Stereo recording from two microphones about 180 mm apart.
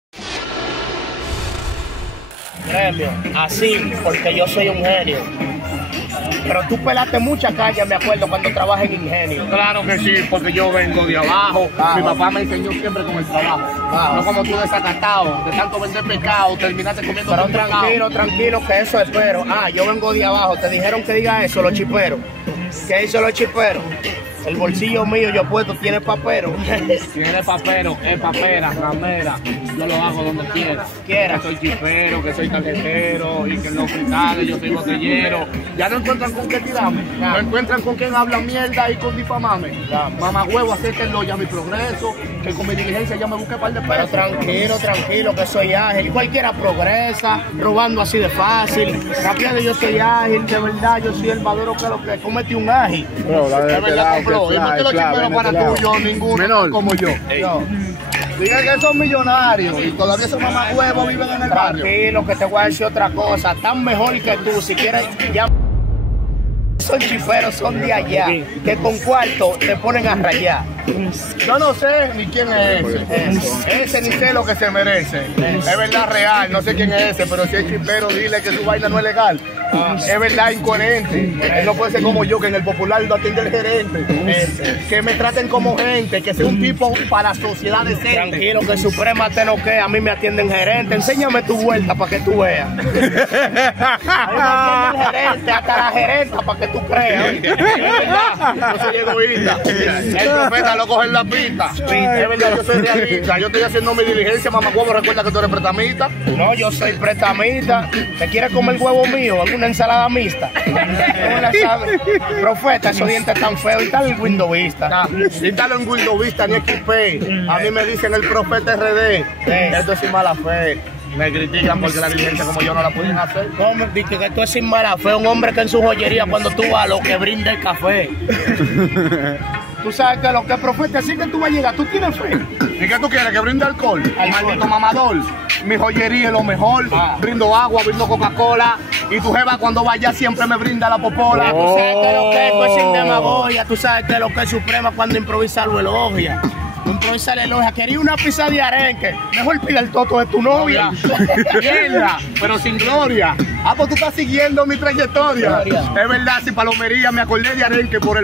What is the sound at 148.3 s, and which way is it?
Speech, 5° right (ahead or behind).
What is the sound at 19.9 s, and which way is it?
Speech, 30° right (ahead or behind).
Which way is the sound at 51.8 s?
10° right (ahead or behind).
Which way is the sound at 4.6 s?
10° right (ahead or behind).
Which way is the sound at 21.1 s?
10° right (ahead or behind).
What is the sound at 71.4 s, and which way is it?
Speech, 20° left (ahead or behind).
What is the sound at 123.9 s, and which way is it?
Speech, 50° right (ahead or behind).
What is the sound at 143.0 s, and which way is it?
Speech, 10° right (ahead or behind).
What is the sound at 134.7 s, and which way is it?
Speech, 10° right (ahead or behind).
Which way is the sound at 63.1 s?
30° right (ahead or behind).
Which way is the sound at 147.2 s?
25° left (ahead or behind).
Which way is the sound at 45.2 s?
15° right (ahead or behind).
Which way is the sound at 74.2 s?
15° left (ahead or behind).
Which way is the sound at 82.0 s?
10° right (ahead or behind).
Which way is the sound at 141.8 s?
30° right (ahead or behind).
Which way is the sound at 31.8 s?
35° left (ahead or behind).